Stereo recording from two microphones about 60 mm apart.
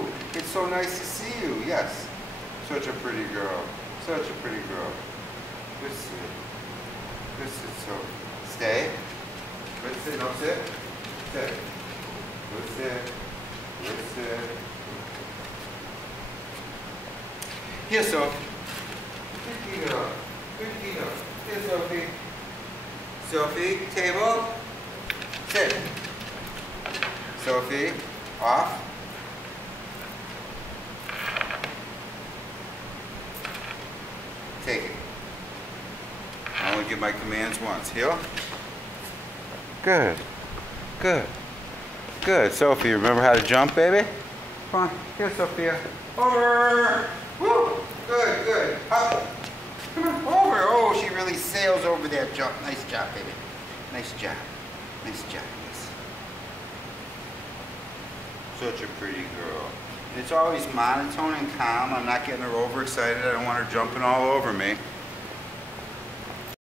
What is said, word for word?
It's so nice to see you. Yes. Such a pretty girl. Such a pretty girl. Good sit. Good sit. So, stay. Good sit. No, sit. Sit. Good sit. Good sit. Here, Sophie. Good girl. Good girl. Here, Sophie. Sophie, table. Sit. Sophie, off. Take it. I only give my commands once. Heel. Good. Good. Good. Sophie, remember how to jump, baby? Come on. Here, Sophia. Over. Woo. Good, good. Up. Come on. Over. Oh, she really sails over that jump. Nice job, baby. Nice job. Nice job. Yes. Such a pretty girl. It's always monotone and calm. I'm not getting her overexcited. I don't want her jumping all over me.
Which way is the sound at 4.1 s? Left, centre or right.
Centre.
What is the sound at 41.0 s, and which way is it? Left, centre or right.
Speech, centre.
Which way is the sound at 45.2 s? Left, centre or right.
Left.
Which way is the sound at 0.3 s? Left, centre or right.
Centre.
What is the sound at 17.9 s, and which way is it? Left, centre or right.
Speech, centre.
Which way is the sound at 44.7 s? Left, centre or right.
Left.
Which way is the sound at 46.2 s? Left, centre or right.
Centre.